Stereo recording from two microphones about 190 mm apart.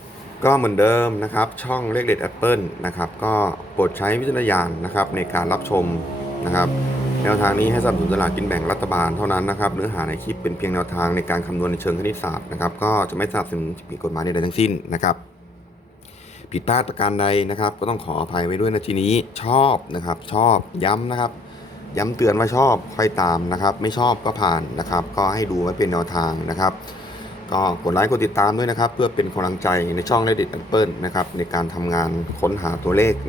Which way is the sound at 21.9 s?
15° left (ahead or behind).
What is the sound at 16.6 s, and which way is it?
A man's voice, 30° left (ahead or behind).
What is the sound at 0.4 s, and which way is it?
Speech, 15° left (ahead or behind).